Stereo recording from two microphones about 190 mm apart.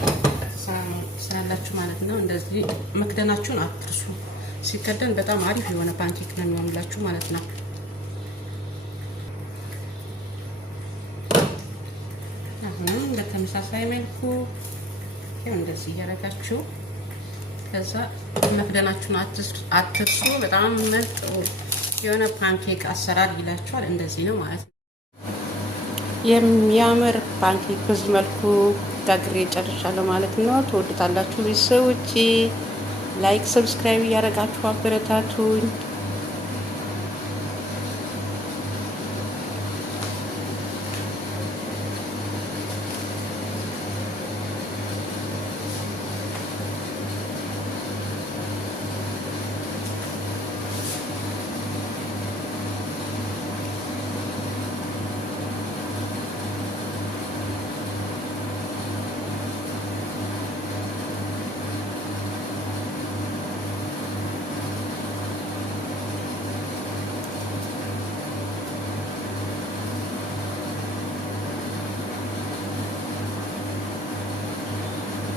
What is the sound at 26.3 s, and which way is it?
A woman's voice, centre (ahead or behind).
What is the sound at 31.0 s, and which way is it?
A woman's voice, centre (ahead or behind).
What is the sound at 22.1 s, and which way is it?
Speech, 75° left (ahead or behind).